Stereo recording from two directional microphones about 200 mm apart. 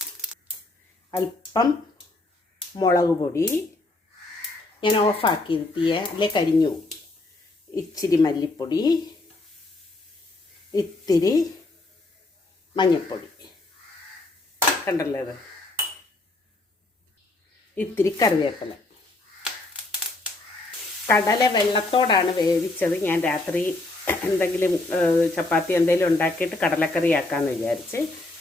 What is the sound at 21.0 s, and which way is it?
Sizzle, 15° left (ahead or behind).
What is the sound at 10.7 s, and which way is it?
A woman's voice, 20° left (ahead or behind).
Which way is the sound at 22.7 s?
10° left (ahead or behind).